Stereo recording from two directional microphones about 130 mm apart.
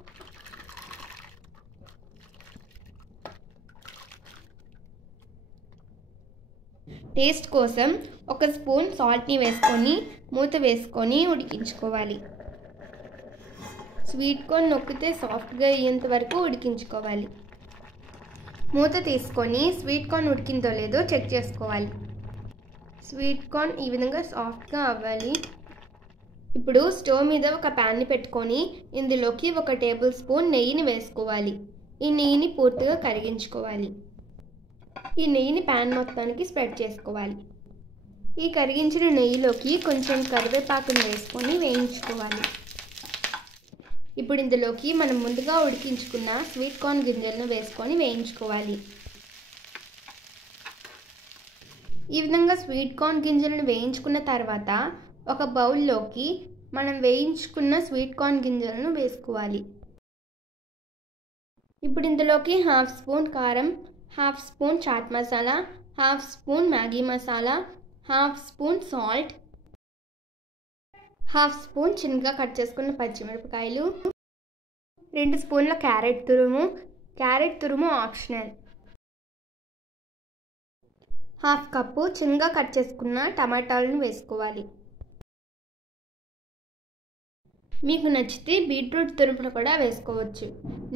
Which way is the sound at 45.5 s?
30° right (ahead or behind).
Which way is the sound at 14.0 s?
40° right (ahead or behind).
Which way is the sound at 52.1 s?
30° right (ahead or behind).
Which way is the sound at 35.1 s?
35° right (ahead or behind).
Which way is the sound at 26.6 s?
35° right (ahead or behind).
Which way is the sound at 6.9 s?
50° right (ahead or behind).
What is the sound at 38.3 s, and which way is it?
A woman's voice, 30° right (ahead or behind).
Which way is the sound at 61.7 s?
35° right (ahead or behind).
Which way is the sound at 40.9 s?
5° left (ahead or behind).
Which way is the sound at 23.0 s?
20° right (ahead or behind).